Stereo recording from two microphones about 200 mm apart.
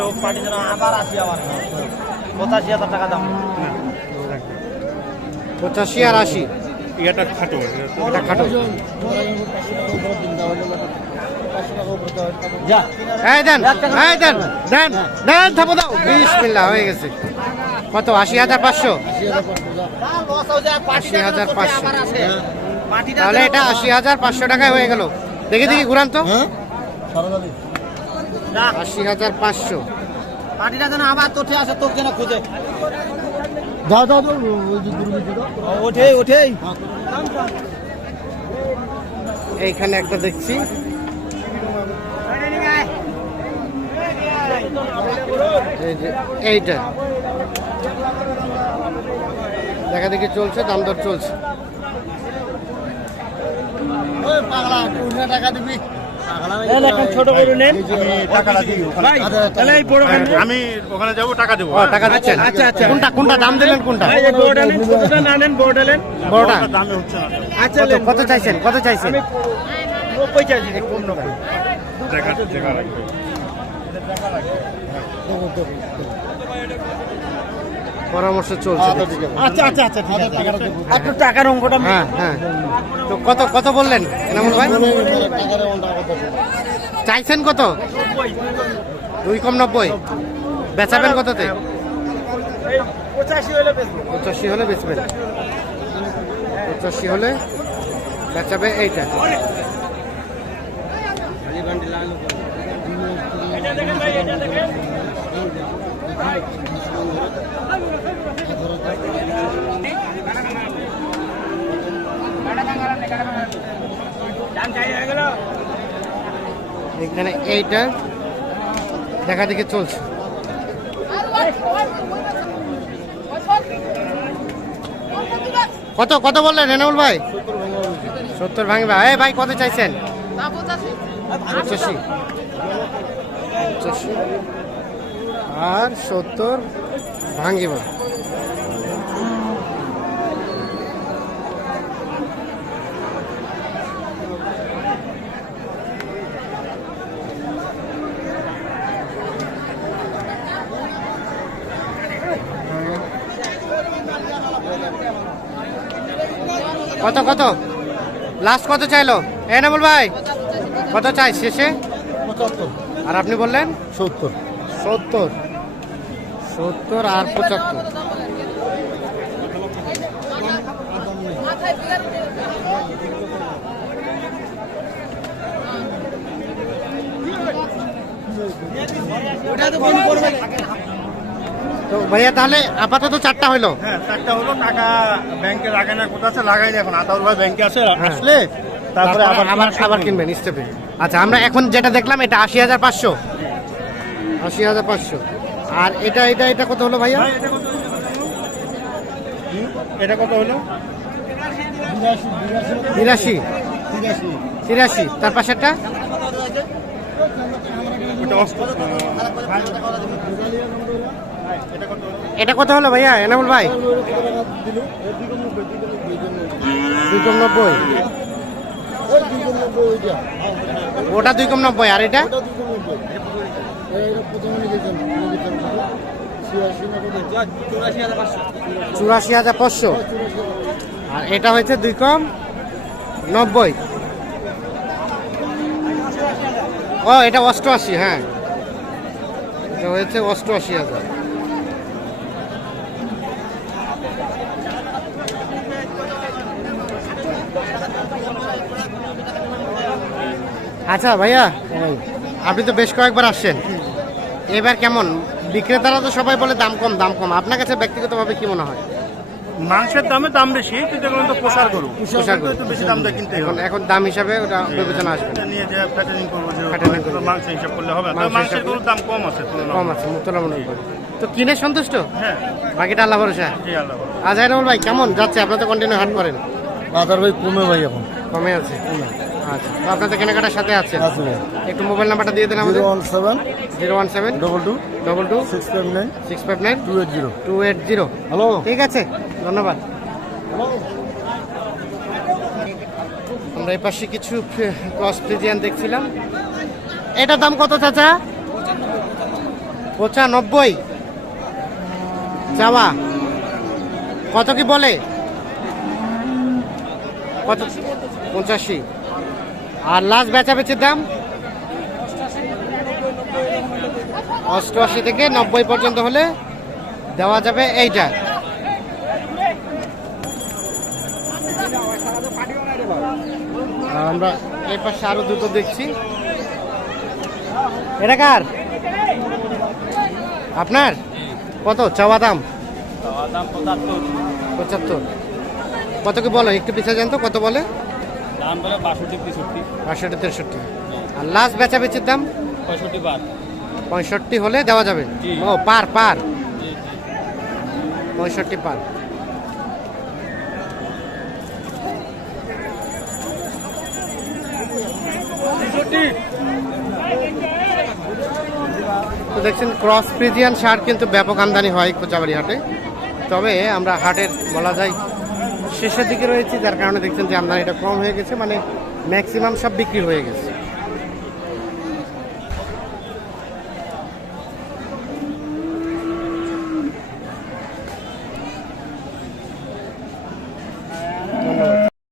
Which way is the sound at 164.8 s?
20° right (ahead or behind).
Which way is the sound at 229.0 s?
15° left (ahead or behind).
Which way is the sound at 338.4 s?
30° left (ahead or behind).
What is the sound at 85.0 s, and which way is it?
Speech, 15° right (ahead or behind).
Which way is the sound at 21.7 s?
50° right (ahead or behind).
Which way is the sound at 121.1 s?
20° left (ahead or behind).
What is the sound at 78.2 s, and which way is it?
Speech, centre (ahead or behind).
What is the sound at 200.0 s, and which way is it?
Speech, 55° right (ahead or behind).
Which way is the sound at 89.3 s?
Centre (ahead or behind).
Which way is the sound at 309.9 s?
10° left (ahead or behind).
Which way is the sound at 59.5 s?
45° right (ahead or behind).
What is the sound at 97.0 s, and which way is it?
Speech, 10° left (ahead or behind).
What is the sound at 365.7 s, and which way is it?
Speech, 10° right (ahead or behind).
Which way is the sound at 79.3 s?
35° right (ahead or behind).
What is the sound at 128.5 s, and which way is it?
Speech, centre (ahead or behind).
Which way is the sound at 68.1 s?
15° right (ahead or behind).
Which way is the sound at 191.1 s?
5° right (ahead or behind).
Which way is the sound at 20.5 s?
25° right (ahead or behind).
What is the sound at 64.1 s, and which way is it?
A man's voice, 55° right (ahead or behind).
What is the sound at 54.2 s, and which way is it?
Speech, 5° right (ahead or behind).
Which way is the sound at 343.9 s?
Centre (ahead or behind).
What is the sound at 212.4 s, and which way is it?
Speech, 10° right (ahead or behind).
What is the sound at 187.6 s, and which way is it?
Speech, 35° right (ahead or behind).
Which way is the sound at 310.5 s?
10° left (ahead or behind).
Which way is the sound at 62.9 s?
10° right (ahead or behind).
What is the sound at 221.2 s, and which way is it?
Speech, centre (ahead or behind).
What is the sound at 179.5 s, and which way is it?
Speech, 50° right (ahead or behind).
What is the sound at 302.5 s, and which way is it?
A man's voice, 10° left (ahead or behind).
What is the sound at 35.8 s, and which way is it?
Speech, 35° left (ahead or behind).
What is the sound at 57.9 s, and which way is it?
A man's voice, 25° left (ahead or behind).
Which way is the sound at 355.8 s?
50° right (ahead or behind).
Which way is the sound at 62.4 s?
50° right (ahead or behind).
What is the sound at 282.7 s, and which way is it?
Speech, 15° right (ahead or behind).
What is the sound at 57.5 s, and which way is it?
Speech, 50° right (ahead or behind).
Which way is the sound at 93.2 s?
15° right (ahead or behind).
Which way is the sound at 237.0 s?
Centre (ahead or behind).